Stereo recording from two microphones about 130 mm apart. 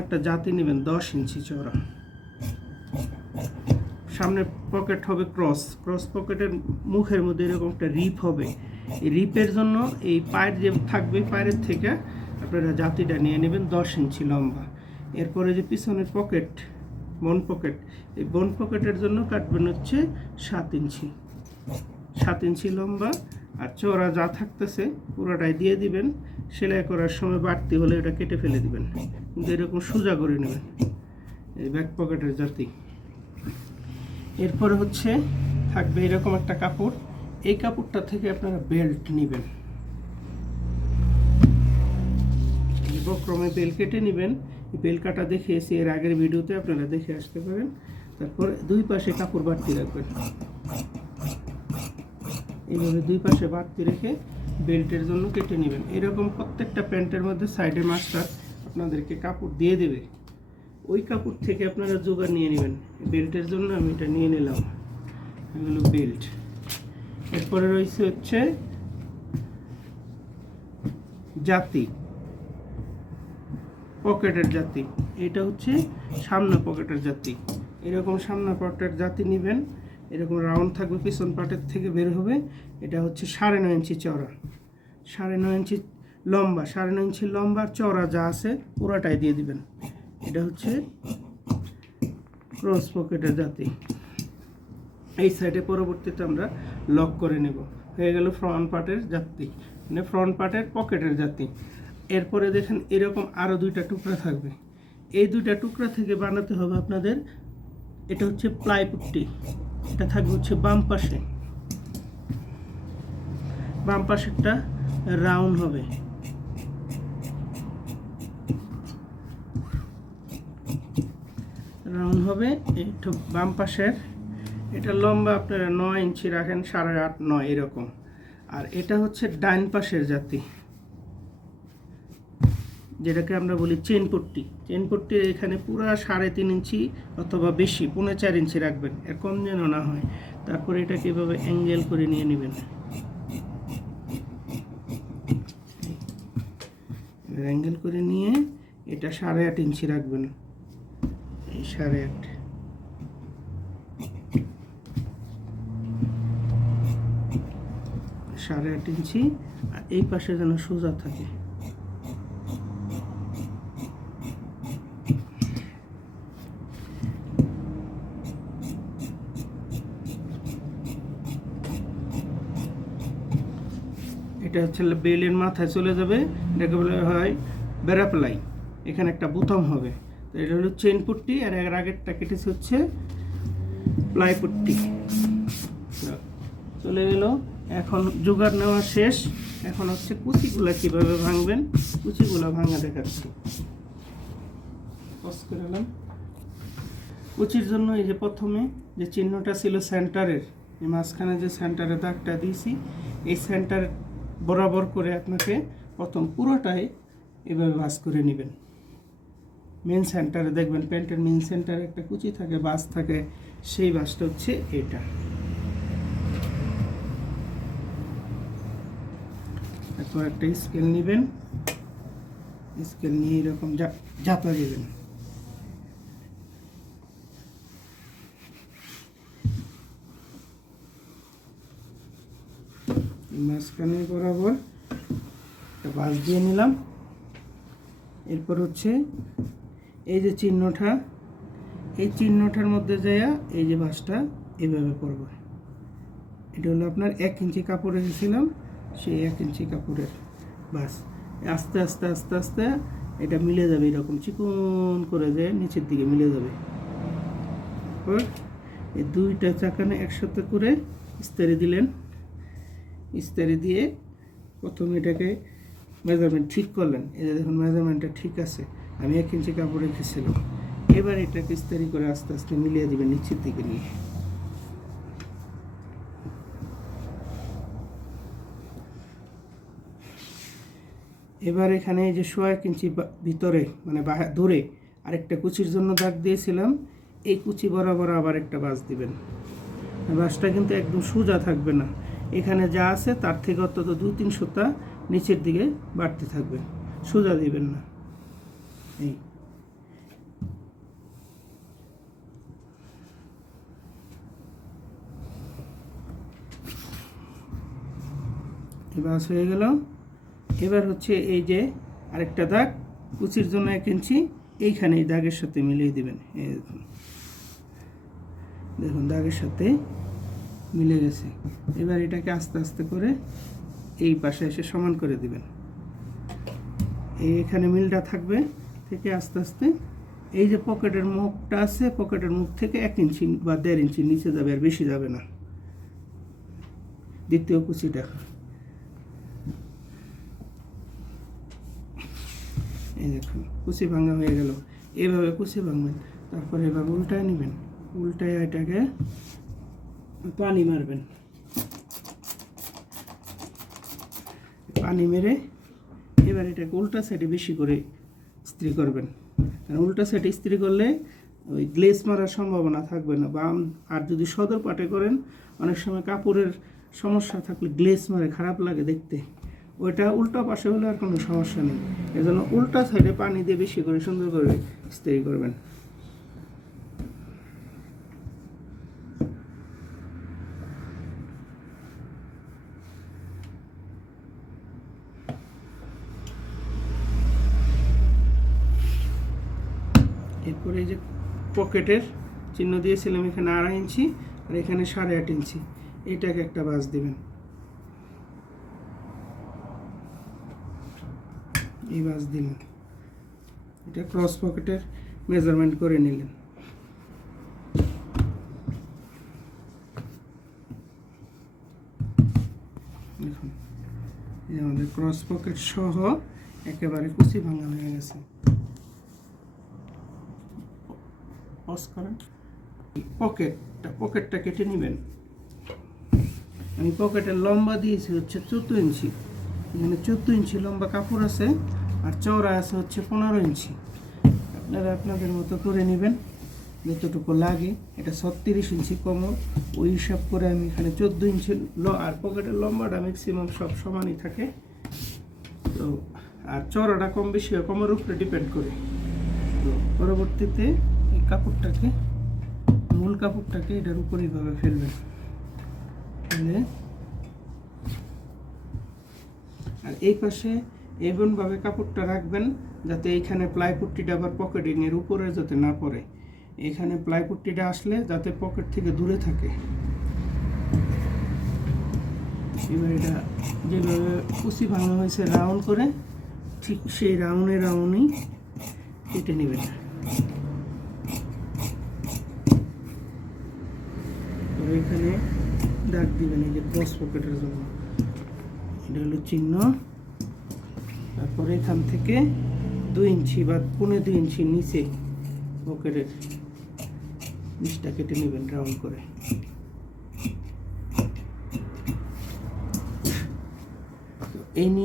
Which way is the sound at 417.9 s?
25° right (ahead or behind).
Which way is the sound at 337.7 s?
25° right (ahead or behind).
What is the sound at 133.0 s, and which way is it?
A man's voice, centre (ahead or behind).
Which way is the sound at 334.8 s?
Centre (ahead or behind).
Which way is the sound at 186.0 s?
25° left (ahead or behind).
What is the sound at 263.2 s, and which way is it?
Speech, 5° right (ahead or behind).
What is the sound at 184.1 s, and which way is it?
A man's voice, 15° right (ahead or behind).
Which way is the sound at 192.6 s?
30° left (ahead or behind).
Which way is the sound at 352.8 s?
15° right (ahead or behind).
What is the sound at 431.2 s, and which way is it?
Speech, 10° right (ahead or behind).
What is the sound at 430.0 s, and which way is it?
Speech, 5° right (ahead or behind).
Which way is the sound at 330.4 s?
10° right (ahead or behind).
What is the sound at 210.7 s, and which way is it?
Speech, 20° left (ahead or behind).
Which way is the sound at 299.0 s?
10° right (ahead or behind).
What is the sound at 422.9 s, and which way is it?
Speech, centre (ahead or behind).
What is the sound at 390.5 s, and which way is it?
A man's voice, centre (ahead or behind).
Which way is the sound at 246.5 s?
15° right (ahead or behind).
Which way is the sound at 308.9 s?
15° right (ahead or behind).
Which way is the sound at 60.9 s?
20° right (ahead or behind).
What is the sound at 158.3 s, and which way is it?
Speech, centre (ahead or behind).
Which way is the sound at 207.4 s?
25° left (ahead or behind).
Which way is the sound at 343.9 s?
15° right (ahead or behind).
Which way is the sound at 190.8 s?
Centre (ahead or behind).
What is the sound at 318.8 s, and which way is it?
Speech, 15° right (ahead or behind).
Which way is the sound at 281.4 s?
15° right (ahead or behind).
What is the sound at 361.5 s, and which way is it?
Speech, 15° right (ahead or behind).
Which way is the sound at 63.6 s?
15° left (ahead or behind).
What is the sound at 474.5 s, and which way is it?
Speech, 10° left (ahead or behind).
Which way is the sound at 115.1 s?
Centre (ahead or behind).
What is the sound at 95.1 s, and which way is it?
A man's voice, 5° right (ahead or behind).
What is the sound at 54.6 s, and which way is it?
Speech, 10° right (ahead or behind).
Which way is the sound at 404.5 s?
Centre (ahead or behind).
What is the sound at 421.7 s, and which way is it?
Speech, 20° right (ahead or behind).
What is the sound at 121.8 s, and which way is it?
A man's voice, centre (ahead or behind).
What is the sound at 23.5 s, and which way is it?
Speech, 5° right (ahead or behind).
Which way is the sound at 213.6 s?
5° left (ahead or behind).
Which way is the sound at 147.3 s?
Centre (ahead or behind).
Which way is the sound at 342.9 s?
10° right (ahead or behind).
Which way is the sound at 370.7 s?
5° right (ahead or behind).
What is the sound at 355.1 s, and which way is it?
Speech, 30° right (ahead or behind).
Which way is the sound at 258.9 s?
20° right (ahead or behind).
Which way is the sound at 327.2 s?
25° right (ahead or behind).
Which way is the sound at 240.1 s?
15° right (ahead or behind).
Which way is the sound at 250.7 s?
20° right (ahead or behind).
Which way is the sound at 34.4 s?
5° right (ahead or behind).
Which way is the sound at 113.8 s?
Centre (ahead or behind).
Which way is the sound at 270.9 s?
Centre (ahead or behind).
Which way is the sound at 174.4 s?
15° right (ahead or behind).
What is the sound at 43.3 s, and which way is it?
Speech, 5° right (ahead or behind).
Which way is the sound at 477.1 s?
15° right (ahead or behind).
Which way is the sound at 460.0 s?
10° left (ahead or behind).